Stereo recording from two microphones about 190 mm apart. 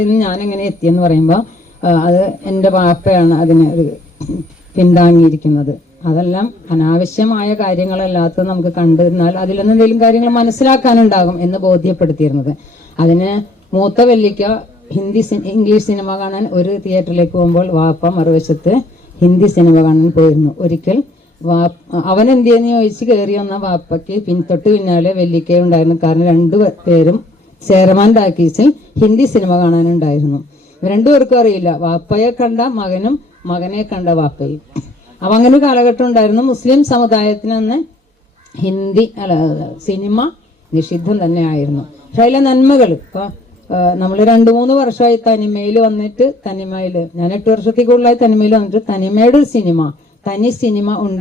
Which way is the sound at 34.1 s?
40° left (ahead or behind).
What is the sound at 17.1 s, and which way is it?
Speech, 40° left (ahead or behind).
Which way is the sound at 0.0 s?
40° left (ahead or behind).